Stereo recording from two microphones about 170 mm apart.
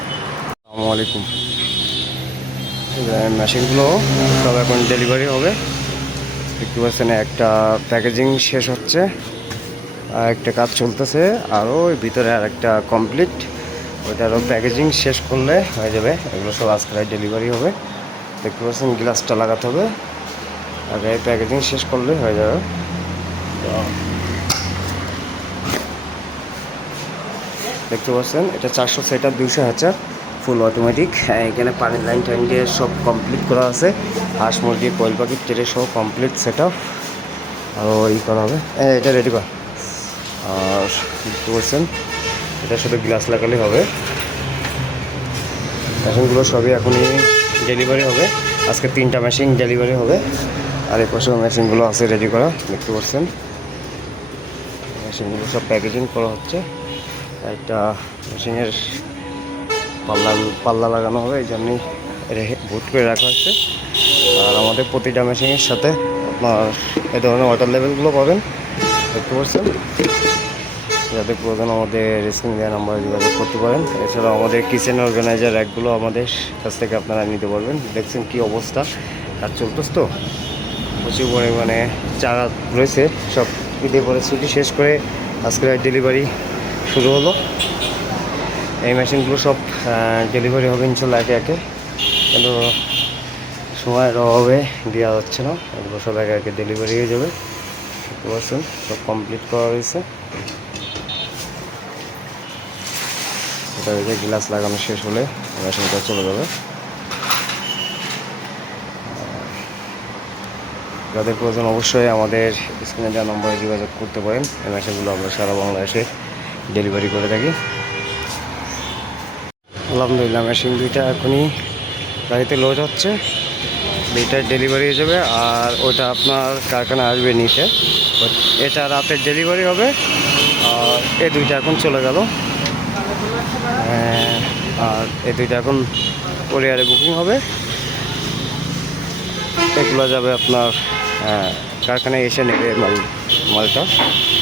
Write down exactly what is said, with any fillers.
আসসালামু আলাইকুম। মেশিনগুলো সব এখন ডেলিভারি হবে। দেখতে পাচ্ছেন একটা প্যাকেজিং শেষ হচ্ছে, আর একটা কাজ চলতেছে, আরও ভিতরে আর একটা কমপ্লিট, ওইটারও প্যাকেজিং শেষ করলে হয়ে যাবে। এগুলো সব আজকে ডেলিভারি হবে। দেখতে পাচ্ছেন গ্লাসটা লাগাতে হবে, আগে প্যাকেজিং শেষ করলে হয়ে যাবে। দেখতে পাচ্ছেন এটা চারশো সেটার দুইশো হাজার ফুল অটোমেটিক। এখানে পানির লাইন টাইন দিয়ে সব কমপ্লিট করা আছে। হাঁস মুরগি কোয়েল পাখি টেরে সব কমপ্লিট সেট আপ আরও ই করা হবে। এটা রেডি কর। আর দেখতে পাচ্ছেন এটা শুধু গ্লাস লাগালেই হবে। মেশিনগুলো সবই এখনই ডেলিভারি হবে। আজকে তিনটা মেশিন ডেলিভারি হবে, আর এই পাশেও মেশিনগুলো আছে রেডি করা। দেখতে পাচ্ছেন মেশিনগুলো সব প্যাকেজিং করা হচ্ছে। একটা মেশিনের পাল্লা পাল্লা লাগানো হবে, এই জন্যই ভোট করে রাখা হচ্ছে। আর আমাদের প্রতিটা মেশিনের সাথে আপনার এই ধরনের ওয়াটার লেভেলগুলো পাবেন। দেখতে পাচ্ছেন, যাদের প্রয়োজন আমাদের স্ক্রিন দেওয়া নাম্বারে যোগাযোগ করতে পারেন। এছাড়াও আমাদের কিচেন অর্গানাইজার র্যাকগুলো আমাদের কাছ থেকে আপনারা নিতে পারবেন। দেখছেন কি অবস্থা, কাজ চলতেছে তো প্রচুর পরিমাণে চারা রয়েছে। সব ঈদে পরে ছুটি শেষ করে আজকে ডেলিভারি শুরু হলো। এই মেশিনগুলো সব ডেলিভারি হবে ইনশাল্লাহ একে একে, কিন্তু সময়ের অভাবে দেওয়া যাচ্ছে না। এগুলো সব একে একে ডেলিভারি হয়ে যাবে। দেখতে পাচ্ছেন সব কমপ্লিট করা হয়েছে। এটা হয়েছে গ্লাস লাগানো শেষ হলে মেশিনটা চলে যাবে। যাদের প্রয়োজন অবশ্যই আমাদের স্ক্রিনে দেওয়া নম্বরে যোগাযোগ করতে পারেন। এই মেশিনগুলো আমরা সারা বাংলাদেশে ডেলিভারি করে থাকি। আলহামদুলিল্লাহ মেশিন দুইটা এখনই গাড়িতে লোড হচ্ছে, দুইটা ডেলিভারি হয়ে যাবে। আর ওইটা আপনার কারখানা আসবে নিতে, এটা রাতের ডেলিভারি হবে। আর এই দুইটা এখন চলে গেল, আর এই দুইটা এখন কোরিয়ারে বুকিং হবে। এগুলো যাবে আপনার কারখানায় এসে নেবে মাল মালটা।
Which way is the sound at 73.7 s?
10° left (ahead or behind).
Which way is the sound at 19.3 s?
5° right (ahead or behind).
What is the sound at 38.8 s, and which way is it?
Speech, 20° left (ahead or behind).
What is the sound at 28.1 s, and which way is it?
Speech, 5° left (ahead or behind).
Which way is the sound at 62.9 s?
5° left (ahead or behind).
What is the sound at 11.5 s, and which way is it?
Speech, 5° right (ahead or behind).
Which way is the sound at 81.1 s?
Centre (ahead or behind).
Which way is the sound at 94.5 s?
5° left (ahead or behind).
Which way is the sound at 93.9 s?
Centre (ahead or behind).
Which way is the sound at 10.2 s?
10° left (ahead or behind).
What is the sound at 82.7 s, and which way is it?
Speech, 20° left (ahead or behind).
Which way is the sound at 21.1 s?
5° left (ahead or behind).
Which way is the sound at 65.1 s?
10° left (ahead or behind).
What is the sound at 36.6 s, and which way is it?
Speech, 15° left (ahead or behind).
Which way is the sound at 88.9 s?
5° left (ahead or behind).